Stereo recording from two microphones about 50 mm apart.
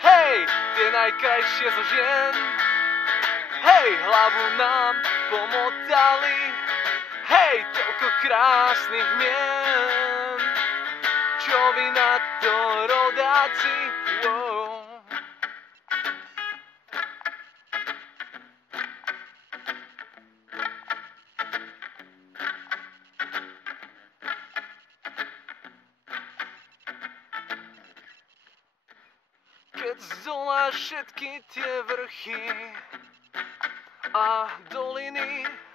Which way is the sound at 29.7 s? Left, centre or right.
Centre.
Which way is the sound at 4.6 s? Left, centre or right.
Centre.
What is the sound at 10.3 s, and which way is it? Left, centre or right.
Music, left.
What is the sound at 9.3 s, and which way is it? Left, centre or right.
Music, centre.